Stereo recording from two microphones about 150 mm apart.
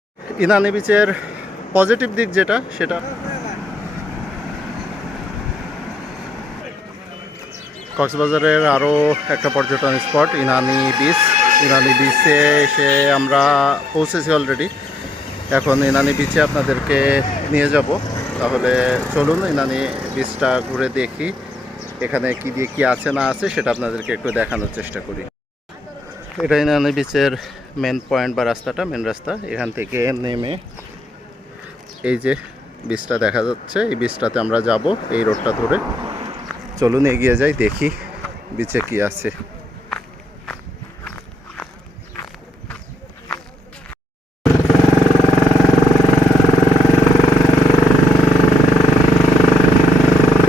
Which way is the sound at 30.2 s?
30° right (ahead or behind).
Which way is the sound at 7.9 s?
10° right (ahead or behind).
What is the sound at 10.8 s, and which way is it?
Speech, 25° right (ahead or behind).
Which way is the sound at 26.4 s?
Centre (ahead or behind).